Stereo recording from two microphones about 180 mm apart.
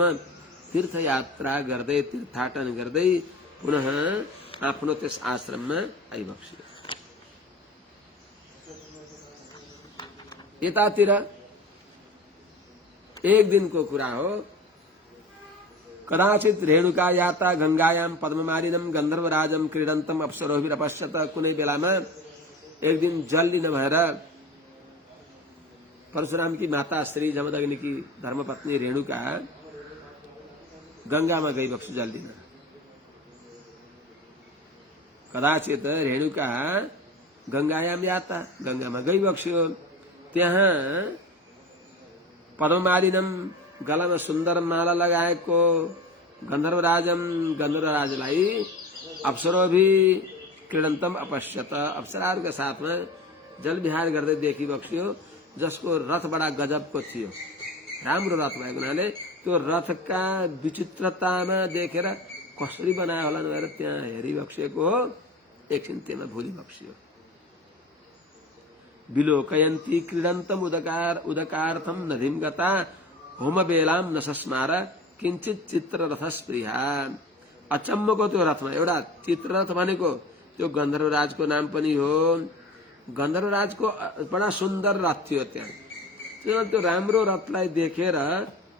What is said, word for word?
तीर्थयात्रा गर्दै तीर्थाटन गर्दै पुनः आफ्नो त्यस आश्रममा आइबक्सियो। यतातिर एक दिनको कुरा हो, कदाचित रेणुका यात्रा गंगायाम पद्ममारिनम गन्धर्वराजम क्रीडन्तम अप्सरोभिरपश्यत। कुनै बेलामा एक दिन जल लिन भएर परशुराम की माता श्री जमदग्नि की धर्मपत्नी रेणुका गंगामा गई बक्सु जल लिन। कदाचित रेणुका गंगायाम यात्रा गंगामा गई बक्स्यो। त्यहाँ पद्ममारिनम गलामा सुन्दर माला लगाएको गन्धर्वराजम गन्धर्वराजलाई अप्सरोभी क्रीडन्तम अपश्यत अप्सराहरूका साथमा जल विहार गर्दै देखि बक्स्यो, जसको रथ बडा गजबको थियो। राम्रो रथ भएको हुनाले त्यो रथका विचित्रतामा देखेर कसरी बनायो होला भनेर त्यहाँ हेरिबक्सिएको हो। एकछिन त्यसमा भुलिबक्सियो। विलोकयन्ती क्रीडन्तम उदकार उदकार्थम नदीम गता होम बेलाम नसस्मार किंचित चित्र रथस्प्रिया। अचम्मको त्यो रथमा एउटा चित्ररथ भनेको त्यो गन्धर्वराजको नाम पनि हो। गन्धर्वराजको बडा सुन्दर रथ थियो त्यहाँ। त्यो राम्रो रथलाई देखेर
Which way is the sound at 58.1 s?
10° right (ahead or behind).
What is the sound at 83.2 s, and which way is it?
Speech, 10° right (ahead or behind).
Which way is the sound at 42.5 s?
10° right (ahead or behind).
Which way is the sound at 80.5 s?
5° right (ahead or behind).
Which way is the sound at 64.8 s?
10° right (ahead or behind).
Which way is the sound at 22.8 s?
15° right (ahead or behind).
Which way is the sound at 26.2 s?
15° right (ahead or behind).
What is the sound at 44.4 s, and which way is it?
A man's voice, 10° right (ahead or behind).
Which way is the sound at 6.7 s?
25° left (ahead or behind).